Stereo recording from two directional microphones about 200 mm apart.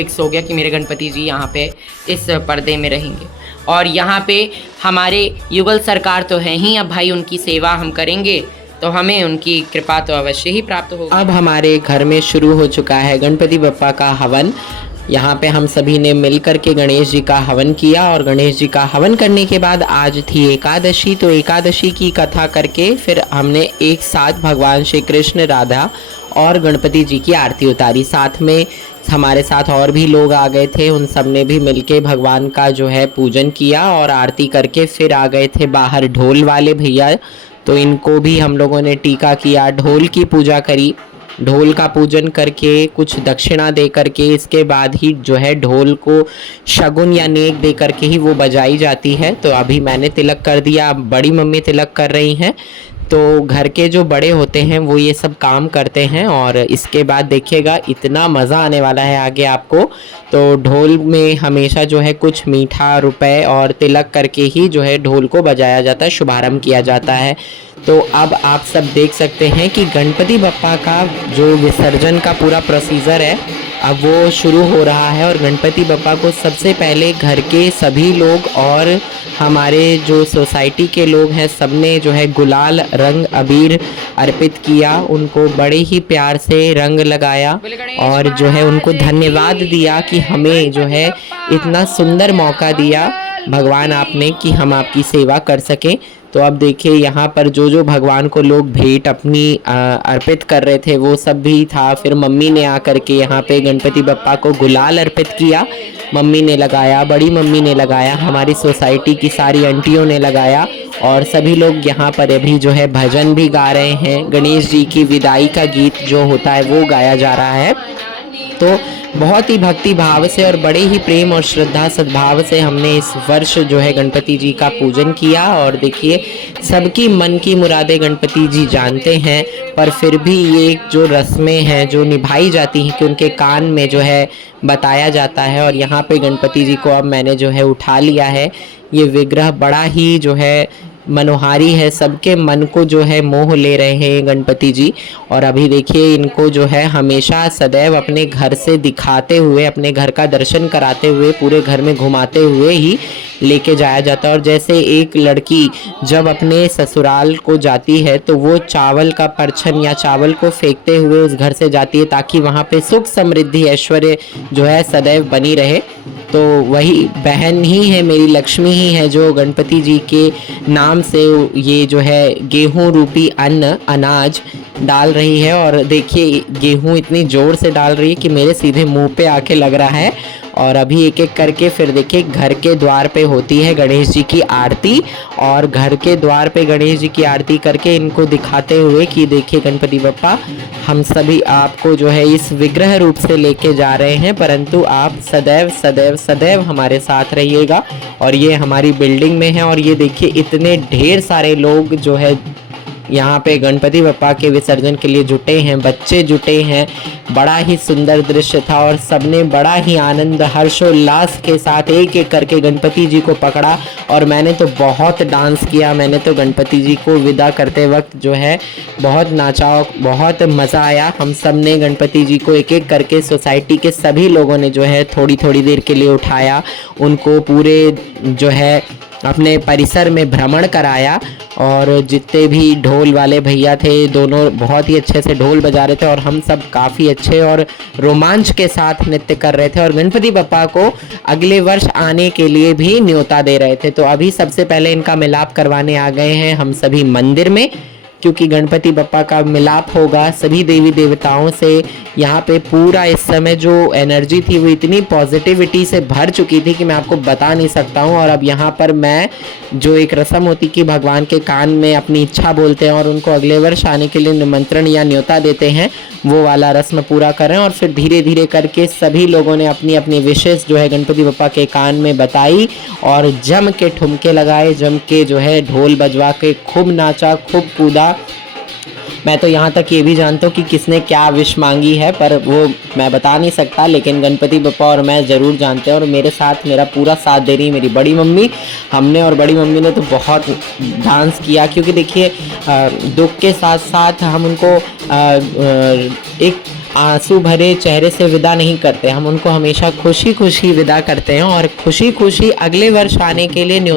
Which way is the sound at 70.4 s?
40° left (ahead or behind).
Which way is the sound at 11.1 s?
50° left (ahead or behind).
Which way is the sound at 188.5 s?
50° left (ahead or behind).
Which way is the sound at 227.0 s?
40° left (ahead or behind).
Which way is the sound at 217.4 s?
50° left (ahead or behind).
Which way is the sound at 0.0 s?
10° right (ahead or behind).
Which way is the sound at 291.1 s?
40° left (ahead or behind).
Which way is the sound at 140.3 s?
45° left (ahead or behind).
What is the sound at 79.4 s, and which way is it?
Speech, 50° left (ahead or behind).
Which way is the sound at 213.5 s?
40° left (ahead or behind).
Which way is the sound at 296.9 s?
40° left (ahead or behind).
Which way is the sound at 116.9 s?
55° left (ahead or behind).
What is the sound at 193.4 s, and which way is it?
Speech, 50° left (ahead or behind).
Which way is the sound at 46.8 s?
55° left (ahead or behind).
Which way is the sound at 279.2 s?
30° left (ahead or behind).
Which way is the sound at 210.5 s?
35° left (ahead or behind).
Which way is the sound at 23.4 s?
50° left (ahead or behind).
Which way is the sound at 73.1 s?
40° left (ahead or behind).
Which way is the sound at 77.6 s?
45° left (ahead or behind).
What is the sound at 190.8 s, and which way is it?
Speech, 45° left (ahead or behind).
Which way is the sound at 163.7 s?
45° left (ahead or behind).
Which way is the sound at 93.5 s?
45° left (ahead or behind).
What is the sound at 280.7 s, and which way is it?
Speech, 35° left (ahead or behind).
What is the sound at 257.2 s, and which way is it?
Speech, 45° left (ahead or behind).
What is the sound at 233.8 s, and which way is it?
Speech, 45° left (ahead or behind).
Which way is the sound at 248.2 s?
35° left (ahead or behind).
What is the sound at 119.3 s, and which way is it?
Speech, 45° left (ahead or behind).